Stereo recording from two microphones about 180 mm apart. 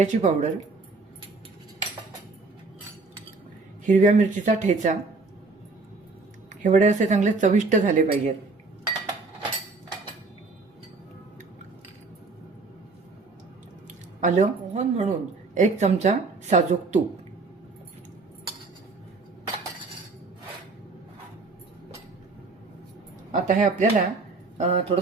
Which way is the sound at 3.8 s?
45° right (ahead or behind).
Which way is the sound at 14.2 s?
40° right (ahead or behind).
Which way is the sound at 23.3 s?
45° right (ahead or behind).